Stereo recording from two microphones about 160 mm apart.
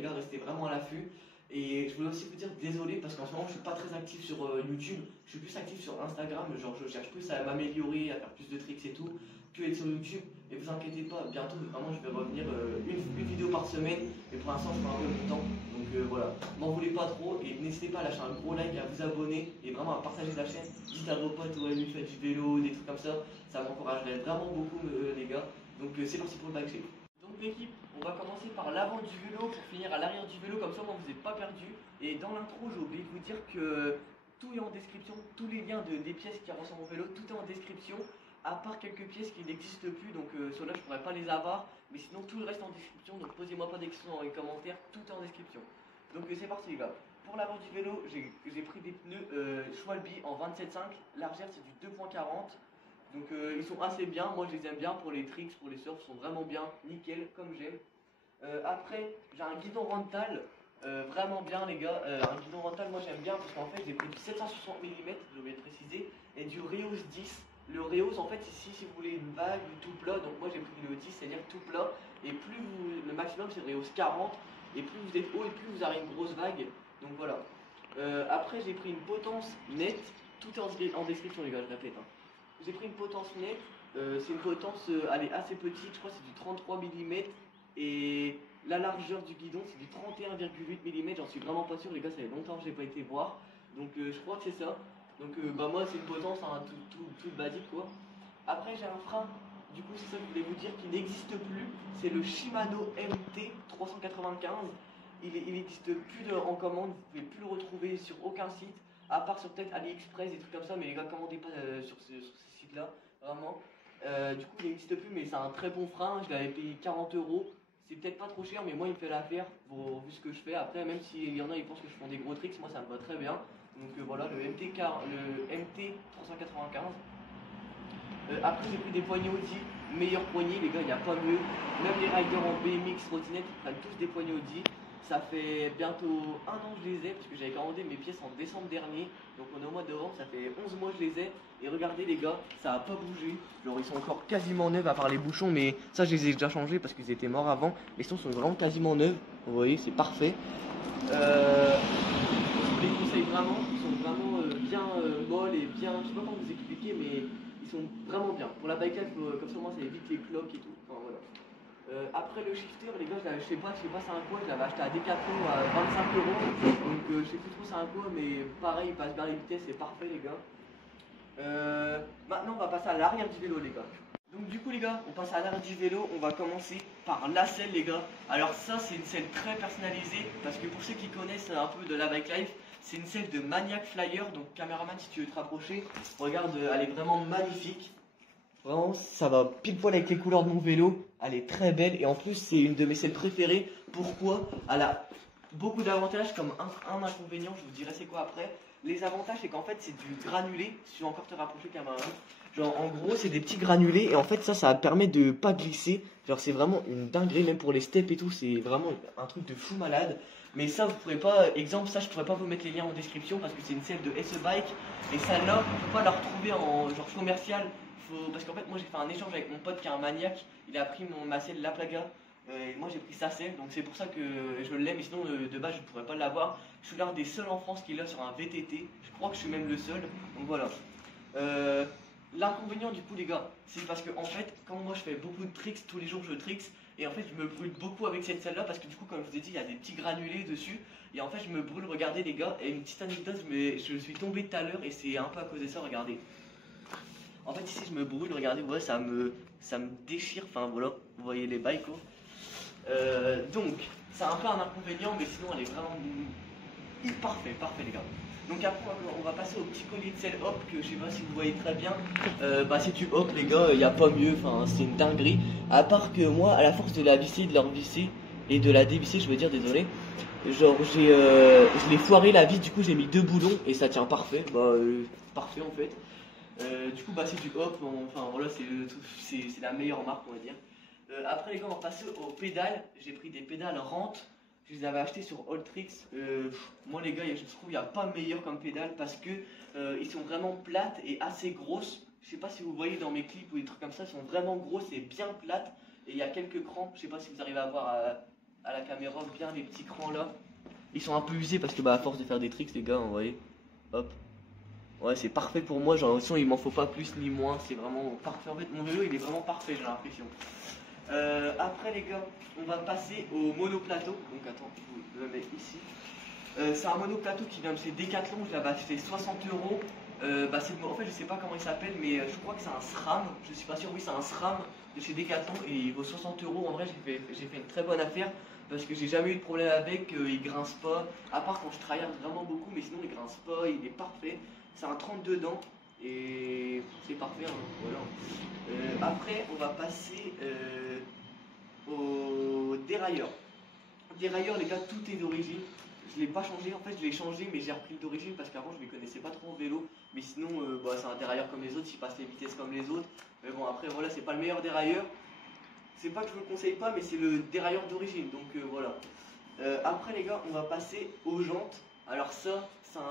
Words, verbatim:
Là, restez vraiment à l'affût. Et je voulais aussi vous dire désolé parce qu'en ce moment je suis pas très actif sur euh, YouTube, je suis plus actif sur Instagram, genre je cherche plus à m'améliorer, à faire plus de tricks et tout, que être sur YouTube. Et vous inquiétez pas, bientôt vraiment je vais revenir euh, une, une vidéo par semaine, mais pour l'instant je prends un peu de temps, donc euh, voilà, m'en voulez pas trop et n'hésitez pas à lâcher un gros like, à vous abonner et vraiment à partager la chaîne. Dites à vos potes, ouais, lui faites du vélo, des trucs comme ça, ça m'encouragerait vraiment beaucoup euh, les gars. Donc euh, c'est parti pour le backflip. Donc l'équipe, on va commencer par l'avant du vélo pour finir à l'arrière du vélo, comme ça on ne vous est pas perdu. Et dans l'intro, j'ai oublié de vous dire que tout est en description, tous les liens de, des pièces qui ressemblent au vélo, tout est en description, à part quelques pièces qui n'existent plus, donc euh, ceux-là je pourrais pas les avoir, mais sinon tout le reste en description, donc posez-moi pas des questions dans les commentaires, tout est en description. Donc euh, c'est parti les gars. Pour l'avant du vélo, j'ai pris des pneus euh, Schwalbe en vingt-sept cinq, largeur c'est du deux point quarante. Donc euh, ils sont assez bien, moi je les aime bien pour les tricks, pour les surfs, ils sont vraiment bien, nickel, comme j'aime. Euh, après, j'ai un guidon rental, euh, vraiment bien les gars, euh, un guidon rental moi j'aime bien parce qu'en fait j'ai pris du sept cent soixante millimètres, j'ai oublié de préciser, et du Reos dix. Le Reos en fait ici si vous voulez une vague ou tout plat, donc moi j'ai pris le dix, c'est-à-dire tout plat, et plus vous, le maximum c'est le Reos quarante, et plus vous êtes haut et plus vous avez une grosse vague, donc voilà. Euh, après j'ai pris une potence nette, tout est en, en description les gars, je répète. Hein. J'ai pris une potence nette, euh, c'est une potence, euh, elle est assez petite, je crois que c'est du trente-trois millimètres et la largeur du guidon c'est du trente et un virgule huit millimètres, j'en suis vraiment pas sûr les gars, ça fait longtemps que j'ai pas été voir, donc euh, je crois que c'est ça. Donc euh, bah moi c'est une potence hein, tout, tout, tout basique quoi. Après j'ai un frein, du coup c'est ça que je voulais vous dire, qui n'existe plus, c'est le Shimano M T trois cent quatre-vingt-quinze, il n'existe plus de, en commande, vous pouvez plus le retrouver sur aucun site. À part sur peut-être AliExpress, des trucs comme ça, mais les gars, commandez pas euh, sur, ce, sur ces sites-là, vraiment. Euh, du coup, il n'existe plus, mais c'est un très bon frein. Je l'avais payé quarante euros. C'est peut-être pas trop cher, mais moi, il me fait l'affaire, vu ce que je fais. Après, même s'il y en a, ils pensent que je fais des gros tricks, moi, ça me va très bien. Donc euh, voilà, le M T, le M T trois cent quatre-vingt-quinze. Euh, après, j'ai pris des poignées Audi, meilleurs poignées, les gars, il n'y a pas mieux. Même les riders en B M X, trottinette, ils prennent tous des poignées Audi. Ça fait bientôt un an que je les ai parce que j'avais commandé mes pièces en décembre dernier. Donc on est au mois de novembre, ça fait onze mois que je les ai. Et regardez les gars, ça a pas bougé. Genre ils sont encore quasiment neufs à part les bouchons. Mais ça je les ai déjà changés parce qu'ils étaient morts avant. Mais sinon ils sont vraiment quasiment neufs. Vous voyez, c'est parfait. Euh, je vous les conseille vraiment. Ils sont vraiment euh, bien euh, molles et bien... Je sais pas comment vous expliquer mais ils sont vraiment bien. Pour la bike life, euh, comme ça moi ça évite les cloques et tout. Enfin voilà. Euh, après le shifter, les gars, je sais pas, je sais pas c'est un quoi, je l'avais acheté à Decathlon à vingt-cinq euros, donc euh, je sais plus trop c'est un quoi, mais pareil, il passe bien les vitesses, c'est parfait les gars. Euh, maintenant on va passer à l'arrière du vélo les gars. Donc du coup les gars, on passe à l'arrière du vélo, on va commencer par la selle les gars. Alors ça c'est une selle très personnalisée, parce que pour ceux qui connaissent un peu de la bike life, c'est une selle de Maniac Flyer, donc caméraman si tu veux te rapprocher, regarde, elle est vraiment magnifique. Vraiment, ça va pile poil avec les couleurs de mon vélo. Elle est très belle et en plus, c'est une de mes selles préférées. Pourquoi? Elle a beaucoup d'avantages comme un, un inconvénient. Je vous dirai c'est quoi après. Les avantages, c'est qu'en fait, c'est du granulé. Si tu veux encore te rapprocher, camarade. Genre, en gros, c'est des petits granulés. Et en fait, ça, ça permet de pas glisser. Genre, c'est vraiment une dinguerie, même pour les steps et tout. C'est vraiment un truc de fou malade. Mais ça, vous pourrez pas, exemple, ça, je pourrais pas vous mettre les liens en description parce que c'est une selle de S E Bike. Et celle-là, on peut pas la retrouver en genre commercial. Faut... Parce qu'en fait, moi, j'ai fait un échange avec mon pote qui est un maniaque. Il a pris mon, ma selle La Plaga. Euh, et moi, j'ai pris sa selle. Donc, c'est pour ça que je l'aime. Mais sinon, de, de base, je pourrais pas l'avoir. Je suis l'un des seuls en France qui l'a sur un V T T. Je crois que je suis même le seul. Donc, voilà. Euh, L'inconvénient, du coup, les gars, c'est parce que, en fait, quand moi, je fais beaucoup de tricks, tous les jours, je tricks. Et en fait, je me brûle beaucoup avec cette selle là parce que du coup, comme je vous ai dit, il y a des petits granulés dessus. Et en fait, je me brûle, regardez les gars. Et une petite anecdote, je, je suis tombé tout à l'heure et c'est un peu à cause de ça, regardez. En fait, ici, je me brûle, regardez, ouais, ça me, ça me déchire. Enfin, voilà, vous voyez les bails, quoi. Euh, donc, c'est un peu un inconvénient, mais sinon, elle est vraiment parfait, parfait, les gars. Donc après on va passer au petit collier de selle hop que je sais pas si vous voyez très bien. euh, Bah c'est du hop les gars, il n'y a pas mieux, enfin c'est une dinguerie. À part que moi à la force de la visser, de la revisser et de la dévisser, je veux dire désolé. Genre j'ai euh, je l'ai foiré la vis, du coup j'ai mis deux boulons et ça tient parfait. Bah euh, parfait en fait. euh, Du coup bah c'est du hop, enfin voilà c'est la meilleure marque on va dire. euh, Après les gars on va passer aux pédales. J'ai pris des pédales rentes. Je les avais achetés sur Alltricks. Euh, moi les gars, je trouve qu'il n'y a pas meilleur comme pédale parce que euh, ils sont vraiment plates et assez grosses. Je sais pas si vous voyez dans mes clips ou des trucs comme ça, ils sont vraiment grosses et bien plates. Et il y a quelques crans, je sais pas si vous arrivez à voir à, à la caméra bien les petits crans là. Ils sont un peu usés parce que bah à force de faire des tricks les gars, vous voyez. Hop. Ouais c'est parfait pour moi, genre sinon il m'en faut pas plus ni moins, c'est vraiment parfait. En fait mon vélo il est vraiment parfait j'ai l'impression. Euh, après les gars, on va passer au monoplateau. Donc attends, je vous le mets ici. Euh, c'est un monoplateau qui vient de chez Decathlon. Je l'avais acheté soixante euros. Euh, bah en fait, je sais pas comment il s'appelle, mais je crois que c'est un SRAM. Je suis pas sûr. Oui, c'est un SRAM de chez Decathlon et il vaut soixante euros. En vrai, j'ai fait, j'ai fait une très bonne affaire parce que j'ai jamais eu de problème avec. Euh, il grince pas. À part quand je tryhard vraiment beaucoup, mais sinon il grince pas. Il est parfait. C'est un trente-deux dents. Et c'est parfait, hein, voilà. Euh, après, on va passer euh, au dérailleur. Dérailleur, les gars, tout est d'origine. Je ne l'ai pas changé, en fait, je l'ai changé, mais j'ai repris d'origine parce qu'avant, je ne les connaissais pas trop en vélo. Mais sinon, euh, bah, c'est un dérailleur comme les autres, il passe les vitesses comme les autres. Mais bon, après, voilà, c'est pas le meilleur dérailleur. C'est pas que je vous le conseille pas, mais c'est le dérailleur d'origine. Donc euh, voilà. Euh, après, les gars, on va passer aux jantes. Alors, ça, c'est un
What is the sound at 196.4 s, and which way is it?
Speech, centre (ahead or behind).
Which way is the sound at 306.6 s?
Centre (ahead or behind).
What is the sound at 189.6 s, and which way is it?
A man's voice, 20° left (ahead or behind).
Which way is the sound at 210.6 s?
5° left (ahead or behind).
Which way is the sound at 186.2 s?
10° left (ahead or behind).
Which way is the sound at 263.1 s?
25° left (ahead or behind).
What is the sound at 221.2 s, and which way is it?
A man's voice, centre (ahead or behind).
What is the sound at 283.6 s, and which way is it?
A man's voice, 5° right (ahead or behind).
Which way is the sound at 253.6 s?
5° left (ahead or behind).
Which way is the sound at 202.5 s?
Centre (ahead or behind).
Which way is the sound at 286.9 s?
Centre (ahead or behind).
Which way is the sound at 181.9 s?
5° right (ahead or behind).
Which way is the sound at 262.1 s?
5° left (ahead or behind).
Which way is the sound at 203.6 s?
15° left (ahead or behind).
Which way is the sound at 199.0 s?
10° right (ahead or behind).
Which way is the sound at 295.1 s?
10° right (ahead or behind).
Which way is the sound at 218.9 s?
Centre (ahead or behind).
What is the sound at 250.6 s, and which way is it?
A man's voice, 5° left (ahead or behind).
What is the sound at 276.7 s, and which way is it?
A man's voice, 5° left (ahead or behind).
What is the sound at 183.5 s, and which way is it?
Speech, centre (ahead or behind).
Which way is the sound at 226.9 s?
10° left (ahead or behind).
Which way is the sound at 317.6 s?
5° right (ahead or behind).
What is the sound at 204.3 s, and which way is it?
Speech, 25° left (ahead or behind).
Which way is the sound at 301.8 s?
30° left (ahead or behind).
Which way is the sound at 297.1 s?
5° right (ahead or behind).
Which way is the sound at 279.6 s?
Centre (ahead or behind).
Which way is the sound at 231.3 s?
Centre (ahead or behind).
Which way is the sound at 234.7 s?
5° right (ahead or behind).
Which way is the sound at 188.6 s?
25° left (ahead or behind).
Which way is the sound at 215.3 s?
10° left (ahead or behind).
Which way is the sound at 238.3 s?
5° right (ahead or behind).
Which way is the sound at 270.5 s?
45° left (ahead or behind).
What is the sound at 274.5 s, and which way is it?
Speech, 20° left (ahead or behind).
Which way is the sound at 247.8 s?
Centre (ahead or behind).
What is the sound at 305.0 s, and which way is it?
A man's voice, 20° left (ahead or behind).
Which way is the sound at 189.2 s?
40° left (ahead or behind).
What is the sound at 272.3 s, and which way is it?
Speech, 45° left (ahead or behind).